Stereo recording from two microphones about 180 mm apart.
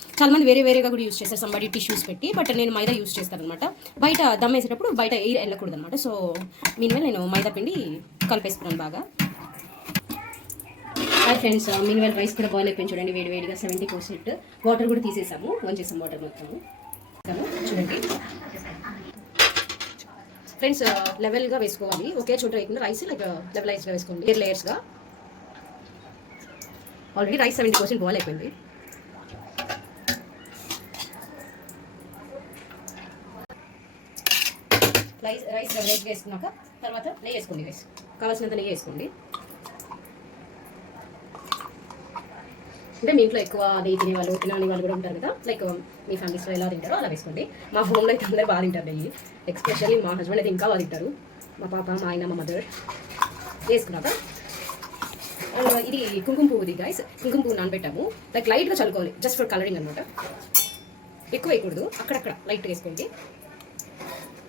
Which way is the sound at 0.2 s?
35° left (ahead or behind).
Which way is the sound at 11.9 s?
40° left (ahead or behind).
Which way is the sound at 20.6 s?
50° left (ahead or behind).